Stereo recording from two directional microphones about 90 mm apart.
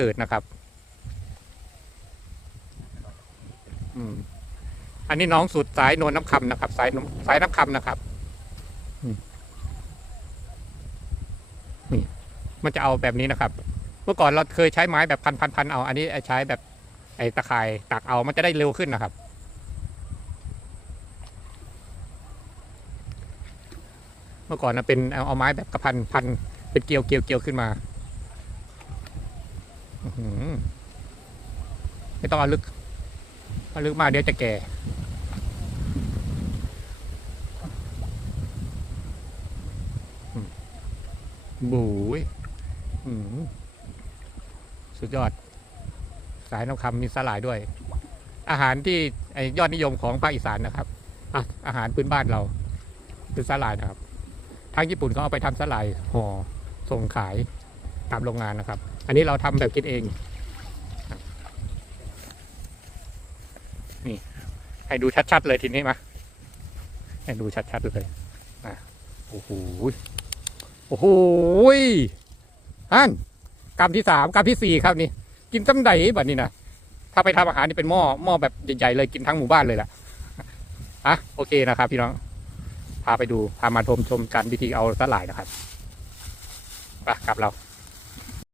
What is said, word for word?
เกิดนะครับอืมอันนี้น้องสุดสายโนนน้ำคำนะครับสายสายน้ำคำนะครับนี่มันจะเอาแบบนี้นะครับเมื่อก่อนเราเคยใช้ไม้แบบพันพันพันเอาอันนี้ใช้แบบไอ้ตะข่ายตักเอามันจะได้เร็วขึ้นนะครับเมื่อก่อนนะเป็นเอาไม้แบบกระพันพันเป็นเกลียวเกลียวเกลียวขึ้นมาไม่ต้องเอาลึกเอาลึกมาเดี๋ยวจะแก่บู๋ยสุดยอดสายน้ำคำมีสลายด้วยอาหารที่ยอดนิยมของภาคอีสานนะครับอาหารพื้นบ้านเราคือสลายนะครับทางญี่ปุ่นเขาเอาไปทำสลายห่อส่งขายตามโรงงานนะครับอันนี้เราทำแบบกินเองนี่ให้ดูชัดๆเลยทีนี้มาให้ดูชัดๆเลยอ่ะโอ้โหโอ้โหอันกำที่สามกำที่สี่ครับนี่กินตั้มใดแบบนี้นะถ้าไปทำอาหารนี่เป็นหม้อหม้อแบบใหญ่ๆเลยกินทั้งหมู่บ้านเลยแหละอ่ะโอเคนะครับพี่น้องพาไปดูพามาชมชมกันวิธีเอาสลายนะครับไปกลับเรา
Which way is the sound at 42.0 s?
Centre (ahead or behind).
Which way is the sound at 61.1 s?
5° left (ahead or behind).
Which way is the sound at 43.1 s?
15° left (ahead or behind).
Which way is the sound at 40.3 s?
40° left (ahead or behind).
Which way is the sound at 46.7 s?
10° left (ahead or behind).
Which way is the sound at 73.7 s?
20° left (ahead or behind).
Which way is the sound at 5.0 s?
Centre (ahead or behind).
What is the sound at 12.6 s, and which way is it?
Speech, centre (ahead or behind).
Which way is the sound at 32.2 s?
5° left (ahead or behind).